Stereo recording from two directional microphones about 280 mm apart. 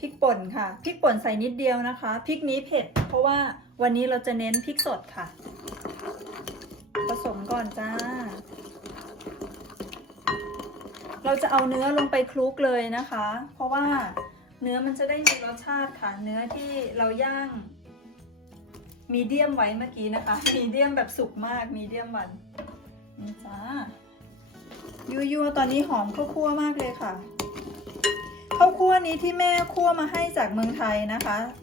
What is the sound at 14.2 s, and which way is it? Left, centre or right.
Music, centre.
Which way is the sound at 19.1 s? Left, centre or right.
Left.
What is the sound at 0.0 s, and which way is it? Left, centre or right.
A woman's voice, centre.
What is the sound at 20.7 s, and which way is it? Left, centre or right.
Speech, left.